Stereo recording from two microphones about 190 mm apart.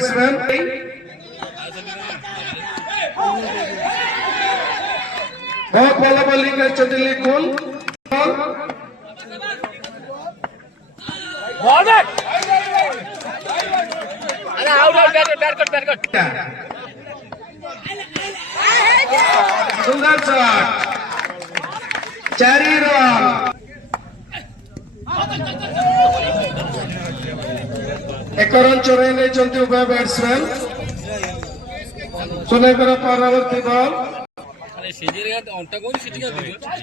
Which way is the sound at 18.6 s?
60° right (ahead or behind).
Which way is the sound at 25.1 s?
25° right (ahead or behind).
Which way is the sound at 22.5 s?
Centre (ahead or behind).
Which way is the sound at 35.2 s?
45° right (ahead or behind).